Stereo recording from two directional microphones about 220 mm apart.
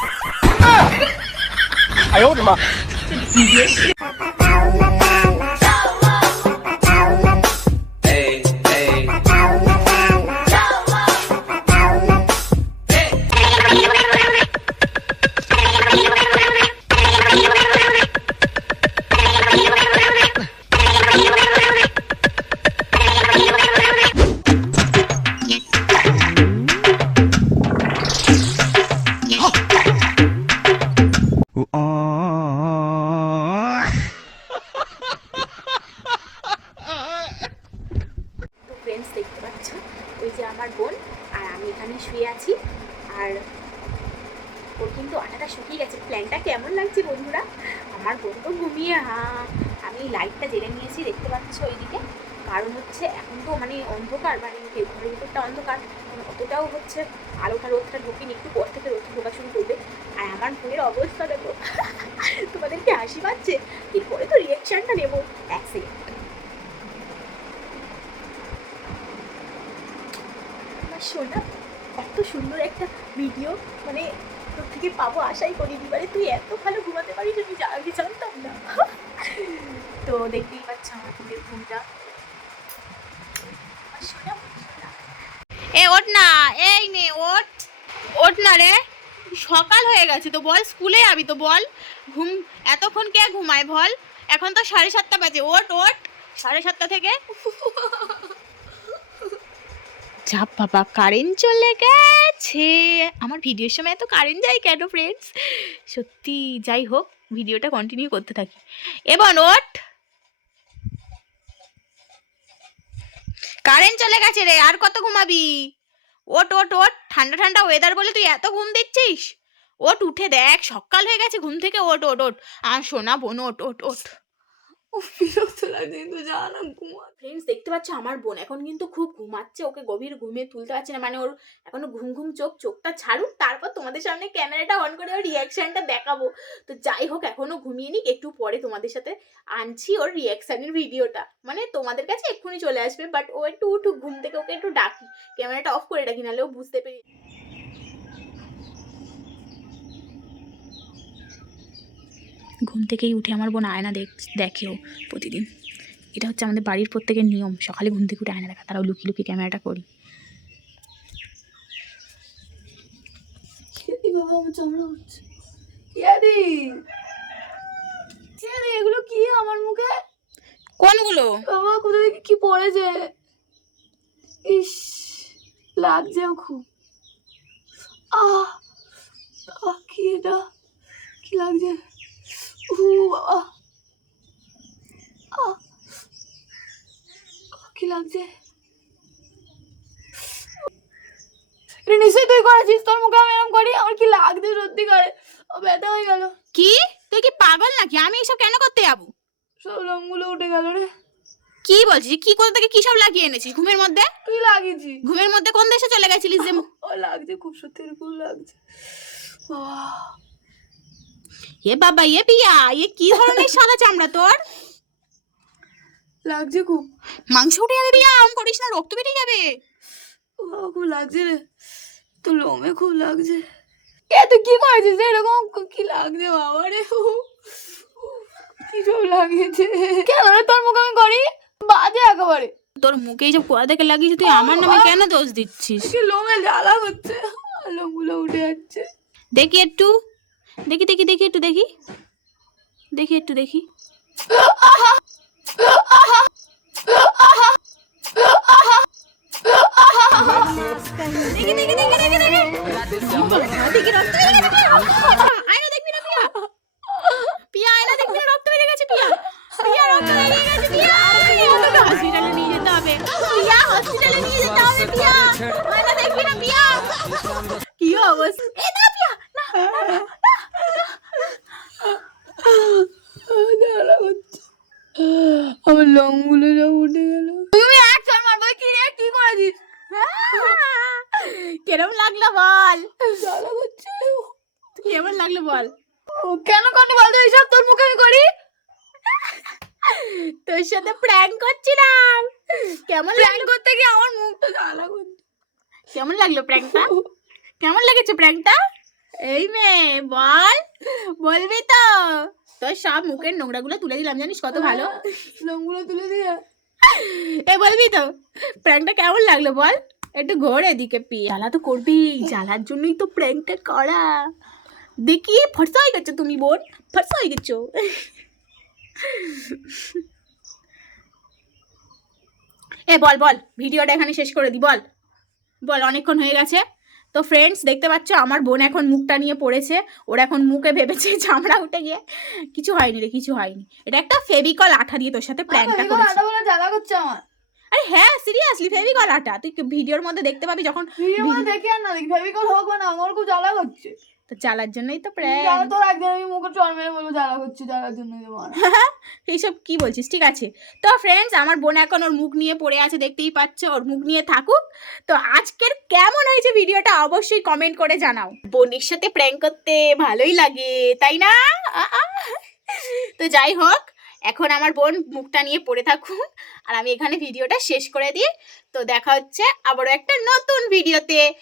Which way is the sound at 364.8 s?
Centre (ahead or behind).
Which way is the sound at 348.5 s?
15° right (ahead or behind).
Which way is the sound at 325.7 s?
20° right (ahead or behind).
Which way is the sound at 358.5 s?
Centre (ahead or behind).